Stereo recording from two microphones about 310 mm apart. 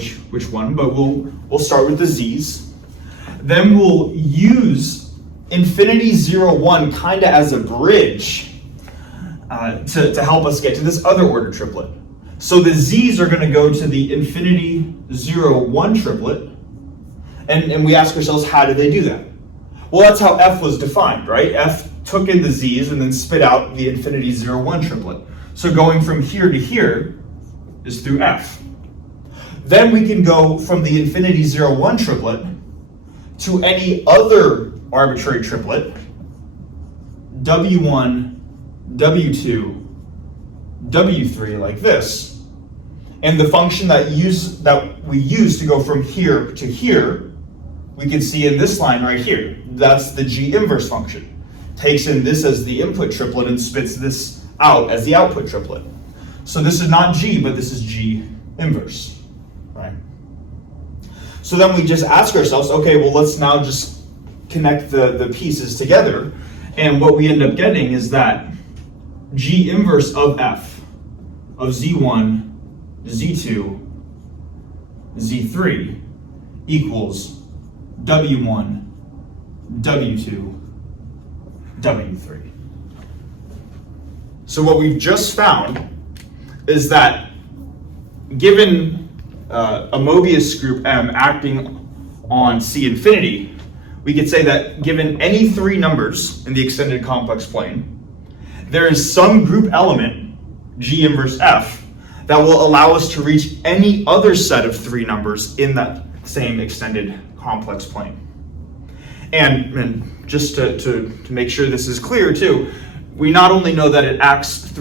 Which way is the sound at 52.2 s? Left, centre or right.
Centre.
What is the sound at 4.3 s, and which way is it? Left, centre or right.
Speech, centre.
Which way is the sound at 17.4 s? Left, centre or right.
Centre.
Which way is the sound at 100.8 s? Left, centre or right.
Centre.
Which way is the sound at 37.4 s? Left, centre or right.
Centre.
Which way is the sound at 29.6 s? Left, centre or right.
Centre.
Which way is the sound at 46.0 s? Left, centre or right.
Centre.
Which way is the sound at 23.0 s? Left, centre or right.
Centre.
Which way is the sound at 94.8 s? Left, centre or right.
Centre.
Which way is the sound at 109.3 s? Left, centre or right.
Centre.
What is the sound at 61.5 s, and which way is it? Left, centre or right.
A man's voice, centre.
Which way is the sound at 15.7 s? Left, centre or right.
Centre.